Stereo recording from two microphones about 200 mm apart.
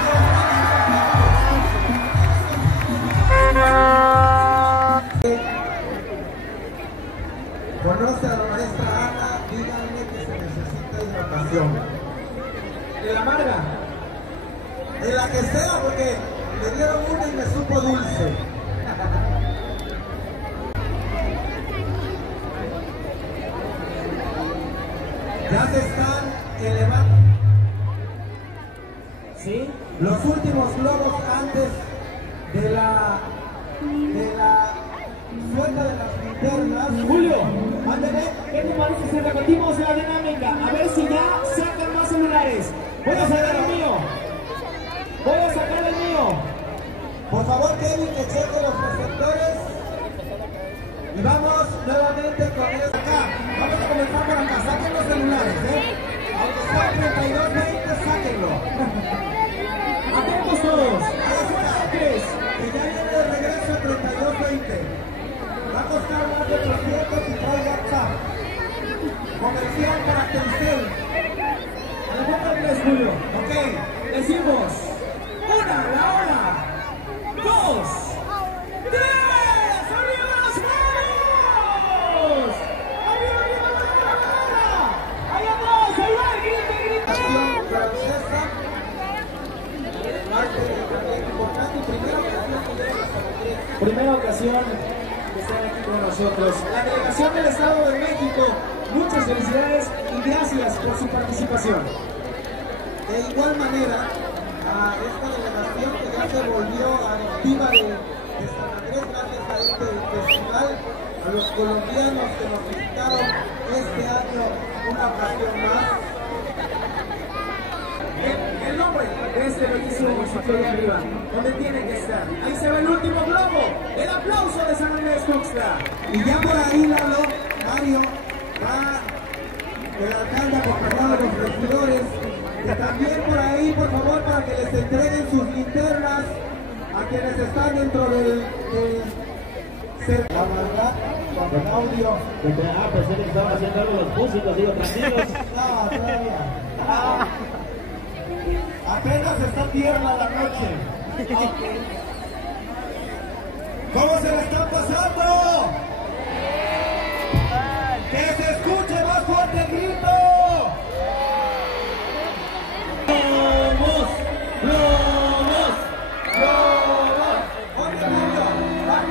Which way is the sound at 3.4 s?
5° right (ahead or behind).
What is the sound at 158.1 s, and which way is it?
Music, 45° right (ahead or behind).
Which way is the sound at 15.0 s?
60° right (ahead or behind).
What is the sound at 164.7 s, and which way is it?
Music, 50° right (ahead or behind).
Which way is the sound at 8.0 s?
55° right (ahead or behind).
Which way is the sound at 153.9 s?
45° right (ahead or behind).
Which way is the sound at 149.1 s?
40° right (ahead or behind).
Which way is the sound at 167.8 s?
60° right (ahead or behind).